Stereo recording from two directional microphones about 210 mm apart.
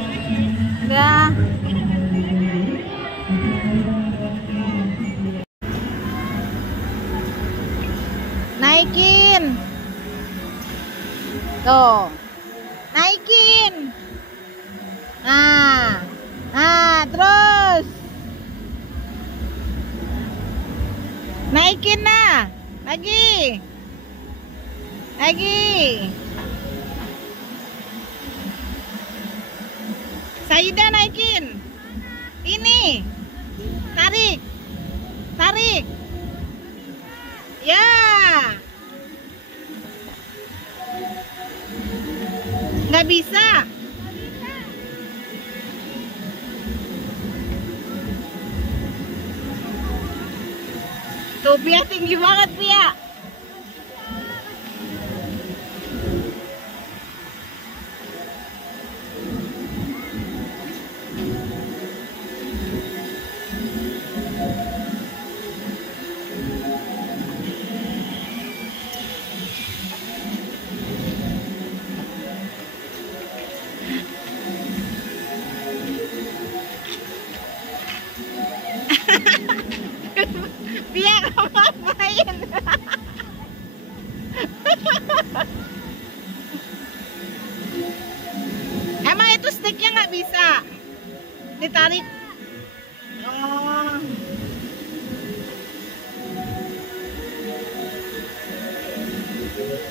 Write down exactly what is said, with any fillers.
Dah. Naikin. Tuh. Naikin. Nah. Nah, terus. Naikin nah. Lagi. Lagi. Saida naikin. Ini. Tarik. Tarik. Ya. Nggak bisa. Tuh Pia tinggi banget Pia. Pia ngapain? Emang itu sticknya nggak bisa ditarik? Oh.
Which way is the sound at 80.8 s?
40° right (ahead or behind).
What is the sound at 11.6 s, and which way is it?
Speech, 20° right (ahead or behind).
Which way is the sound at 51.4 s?
35° right (ahead or behind).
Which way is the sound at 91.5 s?
45° right (ahead or behind).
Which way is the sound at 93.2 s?
40° right (ahead or behind).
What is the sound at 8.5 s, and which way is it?
Child singing, 15° right (ahead or behind).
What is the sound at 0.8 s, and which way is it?
Female singing, 20° right (ahead or behind).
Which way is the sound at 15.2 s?
20° right (ahead or behind).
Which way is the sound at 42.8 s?
40° right (ahead or behind).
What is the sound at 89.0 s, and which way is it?
Music, 40° right (ahead or behind).